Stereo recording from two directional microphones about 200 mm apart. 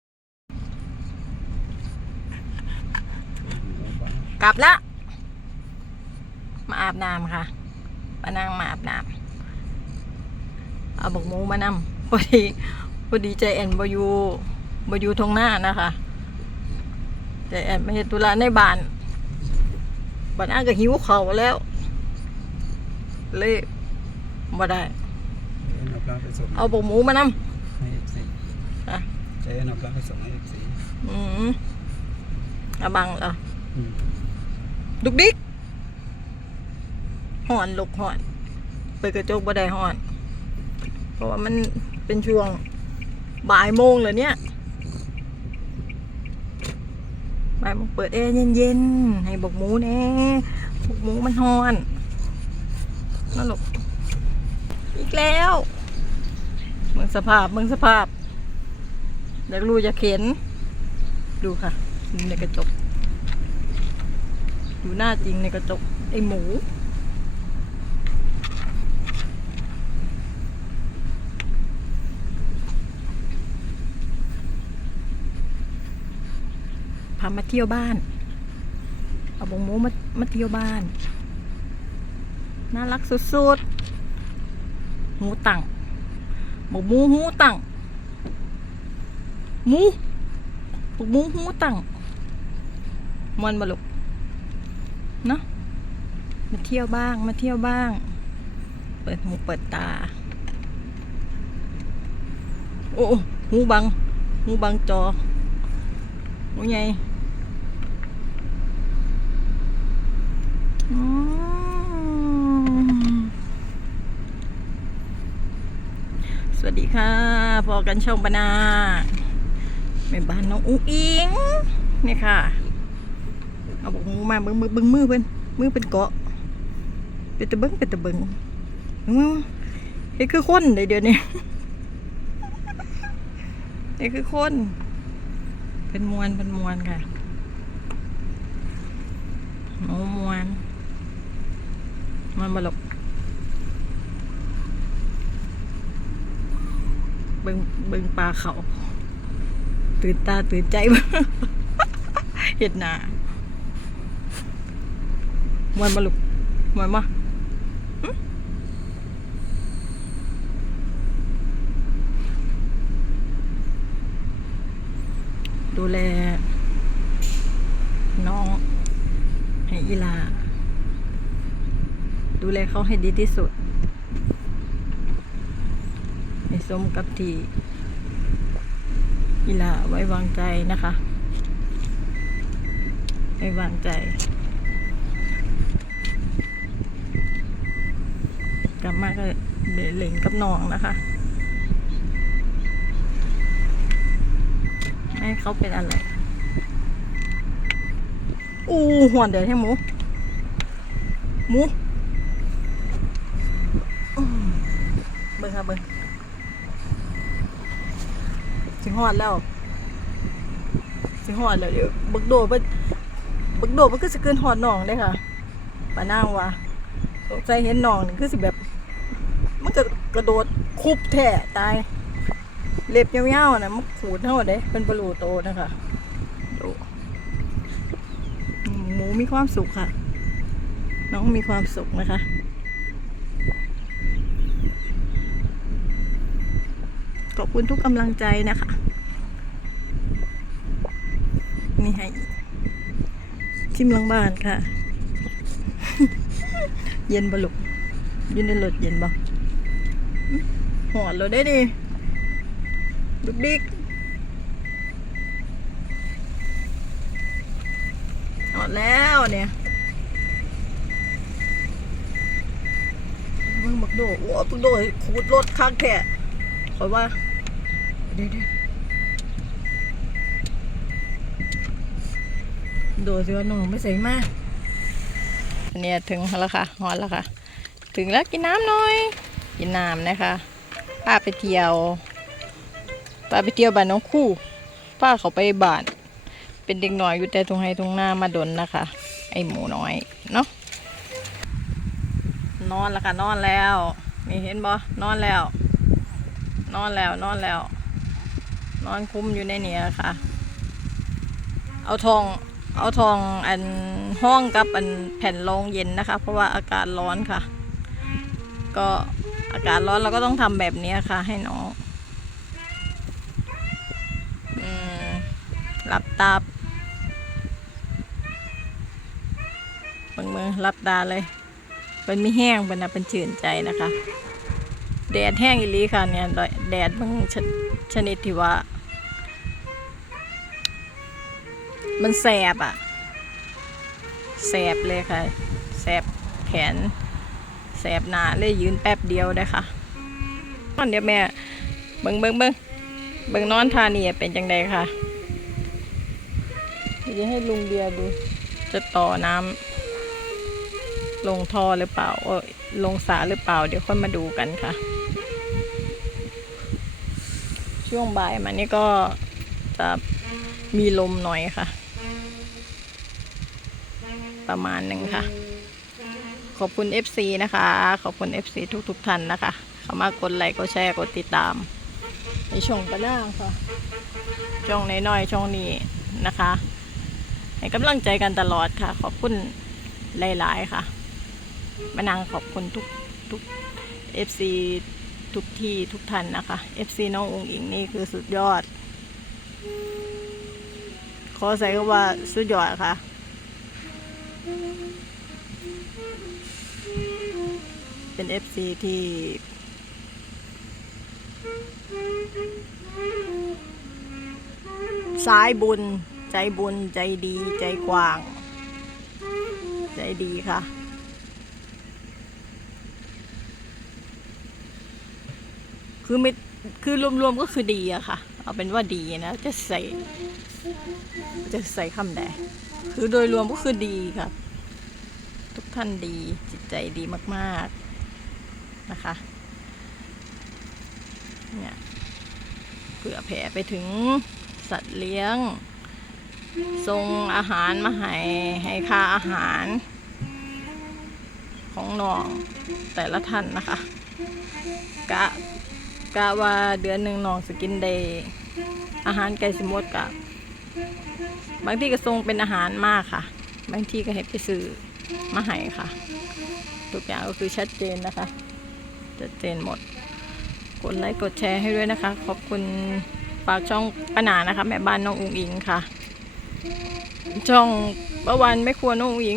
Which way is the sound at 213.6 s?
20° left (ahead or behind).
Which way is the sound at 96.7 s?
5° left (ahead or behind).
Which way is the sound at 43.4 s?
Centre (ahead or behind).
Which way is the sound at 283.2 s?
Centre (ahead or behind).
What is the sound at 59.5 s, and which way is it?
Speech, 10° right (ahead or behind).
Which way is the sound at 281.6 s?
5° right (ahead or behind).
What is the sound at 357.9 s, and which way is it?
Speech, 15° right (ahead or behind).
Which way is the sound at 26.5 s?
5° right (ahead or behind).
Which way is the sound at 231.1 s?
15° left (ahead or behind).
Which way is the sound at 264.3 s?
15° left (ahead or behind).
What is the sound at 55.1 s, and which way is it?
Speech, centre (ahead or behind).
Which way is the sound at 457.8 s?
15° right (ahead or behind).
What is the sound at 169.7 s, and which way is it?
Speech, 5° left (ahead or behind).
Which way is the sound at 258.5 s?
15° left (ahead or behind).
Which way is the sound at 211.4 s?
15° left (ahead or behind).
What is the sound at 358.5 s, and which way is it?
Speech, centre (ahead or behind).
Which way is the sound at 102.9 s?
Centre (ahead or behind).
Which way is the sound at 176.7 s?
10° left (ahead or behind).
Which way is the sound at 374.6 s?
10° left (ahead or behind).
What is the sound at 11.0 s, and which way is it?
A man's voice, 5° left (ahead or behind).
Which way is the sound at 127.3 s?
15° left (ahead or behind).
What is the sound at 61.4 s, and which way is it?
Speech, 10° left (ahead or behind).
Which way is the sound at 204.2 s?
15° left (ahead or behind).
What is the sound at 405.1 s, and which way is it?
Speech, 10° left (ahead or behind).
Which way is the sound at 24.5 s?
5° right (ahead or behind).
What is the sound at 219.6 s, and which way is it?
Speech, 15° left (ahead or behind).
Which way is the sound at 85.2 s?
10° left (ahead or behind).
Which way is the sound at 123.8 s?
10° left (ahead or behind).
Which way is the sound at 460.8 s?
5° left (ahead or behind).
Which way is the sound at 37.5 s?
Centre (ahead or behind).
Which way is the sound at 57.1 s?
Centre (ahead or behind).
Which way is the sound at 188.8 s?
5° left (ahead or behind).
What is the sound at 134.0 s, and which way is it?
Speech, centre (ahead or behind).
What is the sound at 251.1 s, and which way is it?
Speech, 20° left (ahead or behind).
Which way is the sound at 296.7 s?
5° left (ahead or behind).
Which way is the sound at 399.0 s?
10° left (ahead or behind).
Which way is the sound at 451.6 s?
5° left (ahead or behind).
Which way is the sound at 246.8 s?
15° left (ahead or behind).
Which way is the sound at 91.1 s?
5° left (ahead or behind).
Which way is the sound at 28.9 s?
Centre (ahead or behind).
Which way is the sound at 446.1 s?
5° left (ahead or behind).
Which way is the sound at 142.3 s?
5° left (ahead or behind).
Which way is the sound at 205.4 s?
15° left (ahead or behind).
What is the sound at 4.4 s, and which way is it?
Speech, 5° right (ahead or behind).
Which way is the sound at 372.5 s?
25° left (ahead or behind).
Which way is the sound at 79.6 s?
10° left (ahead or behind).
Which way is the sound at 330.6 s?
5° left (ahead or behind).